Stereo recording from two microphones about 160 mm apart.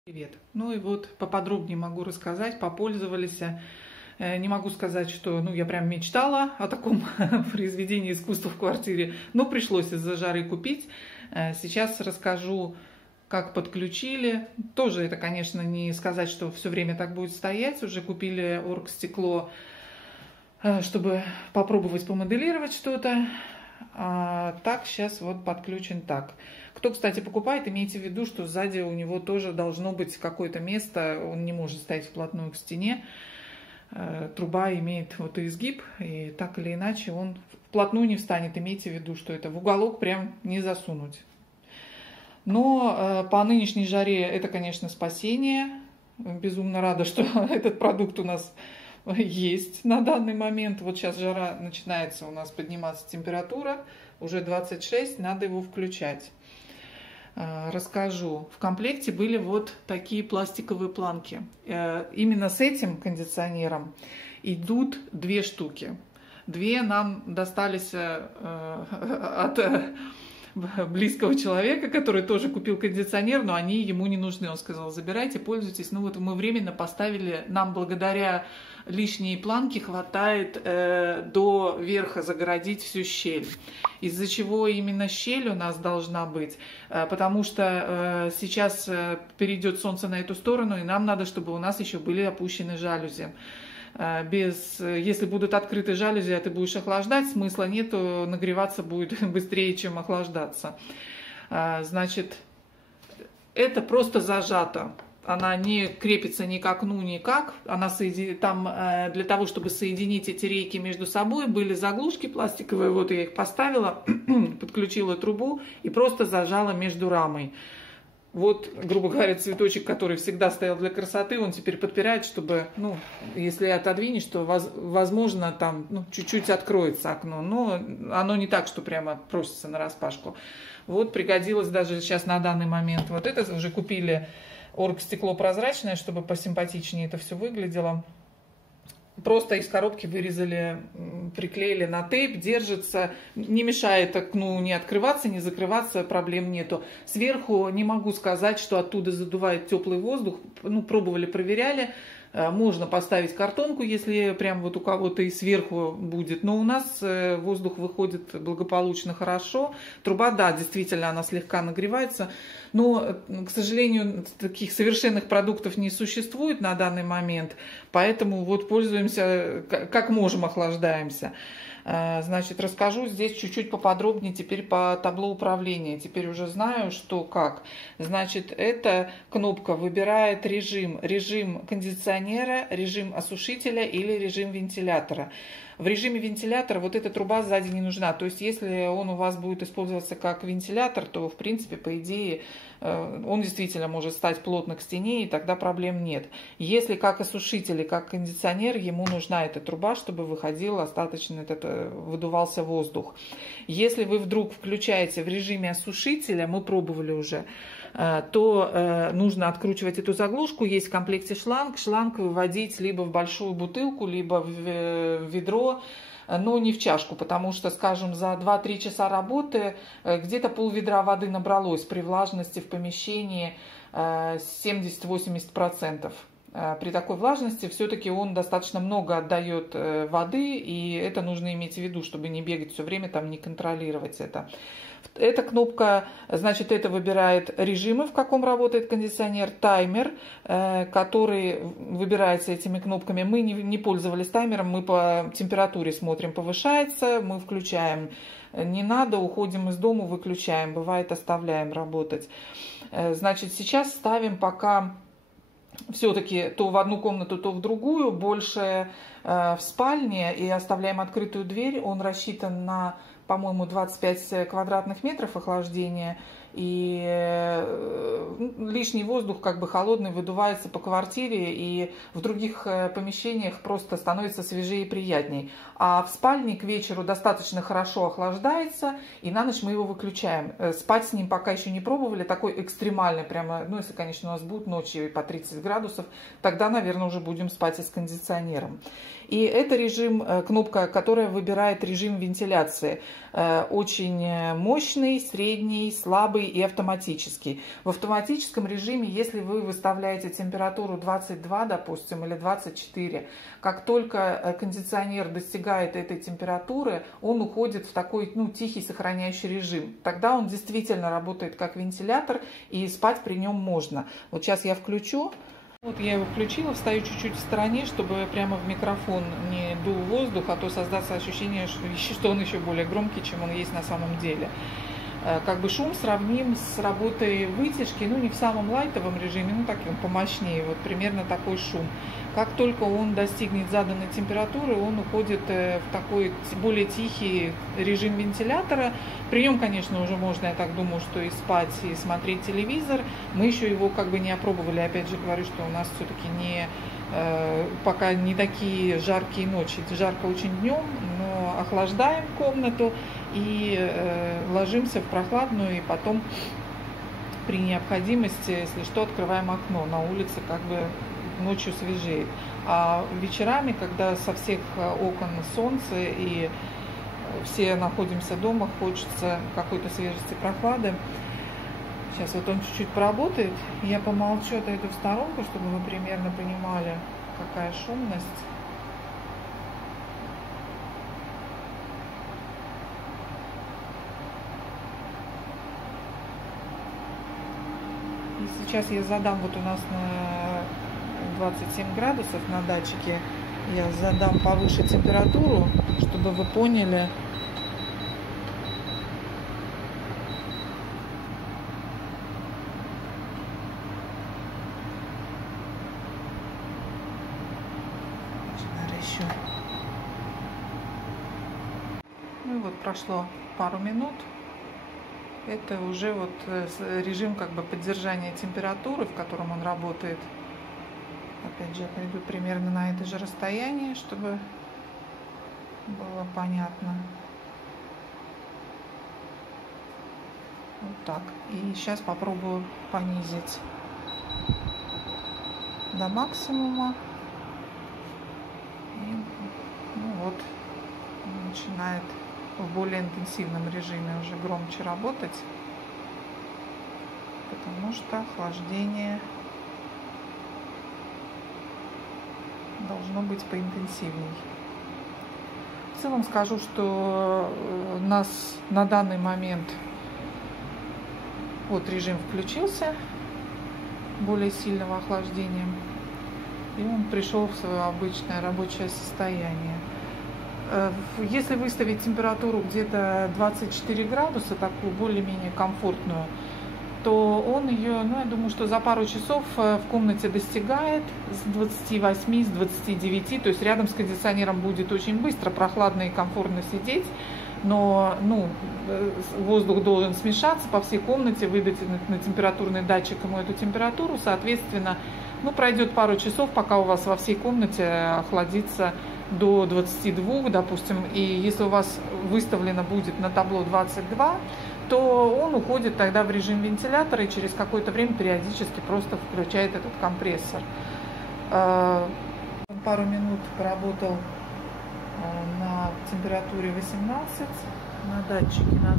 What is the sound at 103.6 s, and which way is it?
Speech, 10° left (ahead or behind).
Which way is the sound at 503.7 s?
Centre (ahead or behind).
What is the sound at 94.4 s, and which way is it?
Speech, 5° left (ahead or behind).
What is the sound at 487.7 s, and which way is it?
A woman's voice, 15° left (ahead or behind).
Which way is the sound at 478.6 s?
10° left (ahead or behind).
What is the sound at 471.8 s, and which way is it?
A woman's voice, 5° left (ahead or behind).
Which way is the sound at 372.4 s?
10° left (ahead or behind).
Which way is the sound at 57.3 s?
5° left (ahead or behind).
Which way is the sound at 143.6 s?
5° left (ahead or behind).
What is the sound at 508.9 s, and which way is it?
A woman's voice, 15° left (ahead or behind).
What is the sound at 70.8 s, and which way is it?
Speech, 5° left (ahead or behind).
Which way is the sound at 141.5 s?
10° left (ahead or behind).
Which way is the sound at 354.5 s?
5° left (ahead or behind).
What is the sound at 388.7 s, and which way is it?
Speech, 10° left (ahead or behind).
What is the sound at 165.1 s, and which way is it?
Speech, 5° left (ahead or behind).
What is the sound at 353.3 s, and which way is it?
Speech, 5° left (ahead or behind).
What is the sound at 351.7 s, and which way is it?
Speech, 5° left (ahead or behind).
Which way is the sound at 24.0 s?
10° left (ahead or behind).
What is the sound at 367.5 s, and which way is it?
Speech, 5° left (ahead or behind).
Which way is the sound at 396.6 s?
30° left (ahead or behind).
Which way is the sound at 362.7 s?
5° left (ahead or behind).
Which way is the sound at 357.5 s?
5° left (ahead or behind).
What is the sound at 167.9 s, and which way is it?
Speech, 5° left (ahead or behind).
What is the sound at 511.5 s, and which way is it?
A woman's voice, 5° left (ahead or behind).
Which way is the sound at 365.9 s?
5° left (ahead or behind).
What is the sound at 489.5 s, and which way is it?
A woman's voice, 10° left (ahead or behind).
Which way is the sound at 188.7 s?
5° left (ahead or behind).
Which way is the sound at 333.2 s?
5° left (ahead or behind).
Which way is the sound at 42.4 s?
10° left (ahead or behind).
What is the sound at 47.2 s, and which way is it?
Speech, 10° left (ahead or behind).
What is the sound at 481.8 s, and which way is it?
A woman's voice, 5° left (ahead or behind).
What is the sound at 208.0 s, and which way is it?
Speech, 5° left (ahead or behind).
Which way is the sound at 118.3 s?
10° left (ahead or behind).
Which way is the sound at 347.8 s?
5° left (ahead or behind).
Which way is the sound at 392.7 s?
20° left (ahead or behind).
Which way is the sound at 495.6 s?
10° left (ahead or behind).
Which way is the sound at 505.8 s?
10° left (ahead or behind).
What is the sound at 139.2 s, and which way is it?
Speech, 5° left (ahead or behind).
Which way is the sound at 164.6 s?
5° left (ahead or behind).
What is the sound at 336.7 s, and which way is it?
Speech, 5° left (ahead or behind).